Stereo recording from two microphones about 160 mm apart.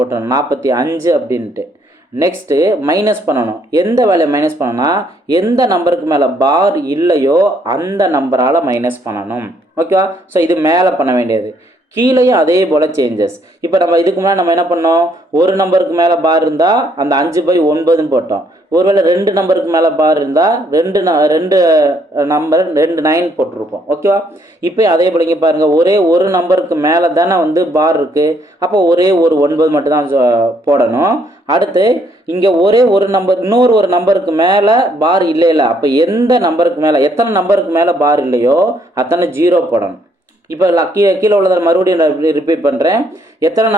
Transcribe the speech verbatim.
போட்டோம் நாற்பத்தி அஞ்சு அப்படின்ட்டு. நெக்ஸ்ட்டு மைனஸ் பண்ணணும். எந்த வேலையை மைனஸ் பண்ணணும்னா எந்த நம்பருக்கு மேலே பார் இல்லையோ அந்த நம்பரால் மைனஸ் பண்ணணும். ஓகேவா? ஸோ இது மேலே பண்ண வேண்டியது. கீழேயும் அதே போல் சேஞ்சஸ். இப்போ நம்ம இதுக்கு முன்னாடி நம்ம என்ன பண்ணோம், ஒரு நம்பருக்கு மேலே பார் இருந்தால் அந்த அஞ்சு பை ஒன்பதுன்னு போட்டோம். ஒருவேளை ரெண்டு நம்பருக்கு மேலே பார் இருந்தால் ரெண்டு ந ரெண்டு நம்பர் ரெண்டு நைன் போட்டிருப்போம். ஓகேவா? இப்போ அதே போல் இங்கே பாருங்கள், ஒரே ஒரு நம்பருக்கு மேலே தானே வந்து பார் இருக்குது. அப்போ ஒரே ஒரு ஒன்பது மட்டும்தான் போடணும். அடுத்து இங்கே ஒரே ஒரு நம்பர் இன்னொரு ஒரு நம்பருக்கு மேலே பார் இல்லை இல்லை அப்போ எந்த நம்பருக்கு மேலே எத்தனை நம்பருக்கு மேலே பார் இல்லையோ அத்தனை ஜீரோ போடணும். இப்போ கீழே கீழே உள்ளதை மறுபடியும் நான் ரிப்பீட் பண்ணுறேன். எத்தனை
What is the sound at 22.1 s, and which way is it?
A man's voice, 20° right (ahead or behind).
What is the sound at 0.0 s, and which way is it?
Speech, 20° right (ahead or behind).